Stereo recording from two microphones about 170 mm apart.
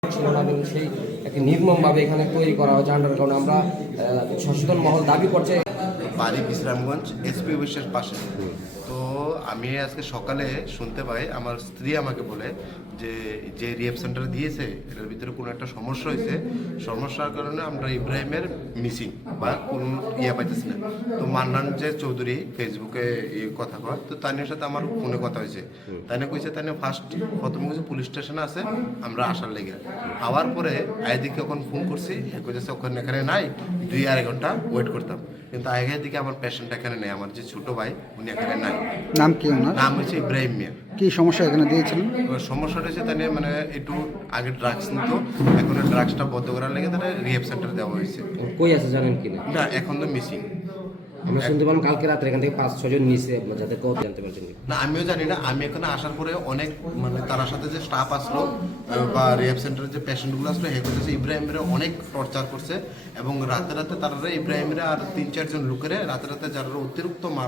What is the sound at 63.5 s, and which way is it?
A man's voice, 5° left (ahead or behind).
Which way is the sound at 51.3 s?
90° right.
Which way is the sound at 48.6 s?
90° right.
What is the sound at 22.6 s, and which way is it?
A man's voice, centre (ahead or behind).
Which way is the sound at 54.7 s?
5° left (ahead or behind).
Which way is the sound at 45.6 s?
Centre (ahead or behind).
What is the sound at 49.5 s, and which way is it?
A man's voice, 5° left (ahead or behind).